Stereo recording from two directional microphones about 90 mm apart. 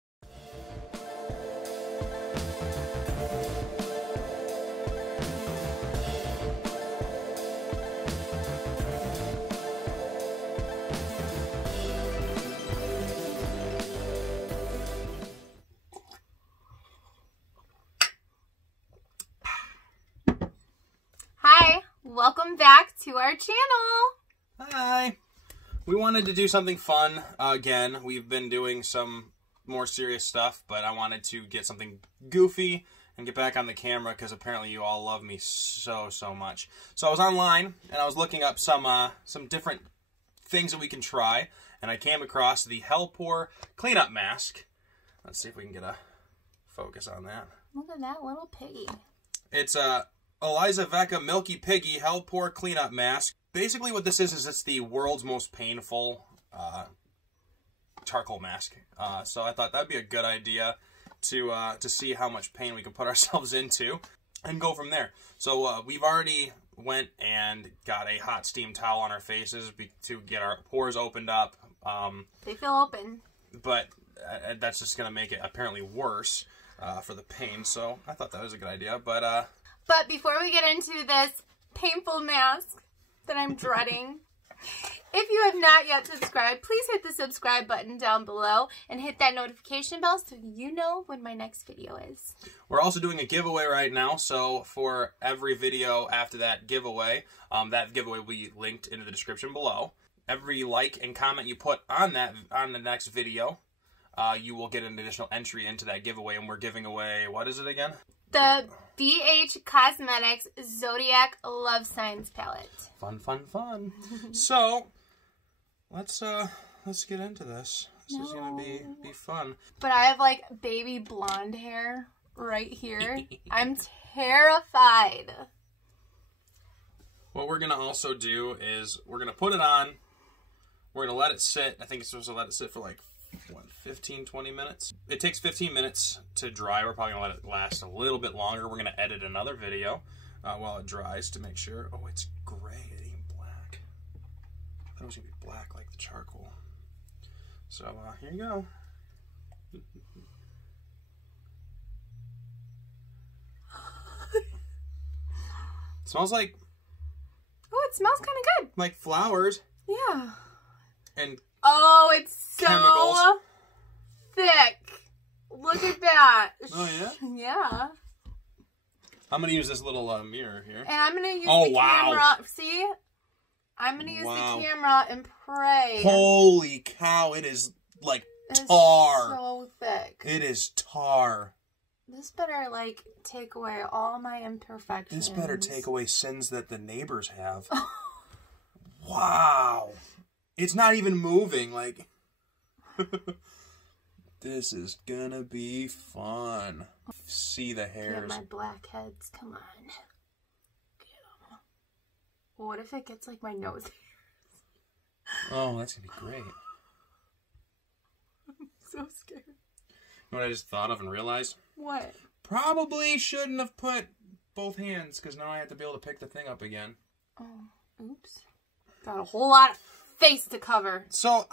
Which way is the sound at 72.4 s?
20° left (ahead or behind).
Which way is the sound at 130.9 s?
55° right (ahead or behind).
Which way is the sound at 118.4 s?
45° right (ahead or behind).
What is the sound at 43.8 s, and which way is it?
Speech, 20° right (ahead or behind).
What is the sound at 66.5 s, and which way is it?
Speech, 35° right (ahead or behind).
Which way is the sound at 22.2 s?
20° left (ahead or behind).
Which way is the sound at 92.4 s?
35° right (ahead or behind).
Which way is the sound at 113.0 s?
40° right (ahead or behind).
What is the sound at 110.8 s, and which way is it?
Speech, 20° left (ahead or behind).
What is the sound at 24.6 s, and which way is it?
Speech, 40° right (ahead or behind).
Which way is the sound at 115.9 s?
45° right (ahead or behind).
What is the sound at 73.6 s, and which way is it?
Speech, 35° right (ahead or behind).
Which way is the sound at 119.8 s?
30° left (ahead or behind).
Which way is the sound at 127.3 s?
60° right (ahead or behind).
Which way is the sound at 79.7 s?
25° left (ahead or behind).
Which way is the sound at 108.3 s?
20° left (ahead or behind).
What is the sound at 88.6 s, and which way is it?
Speech, 15° left (ahead or behind).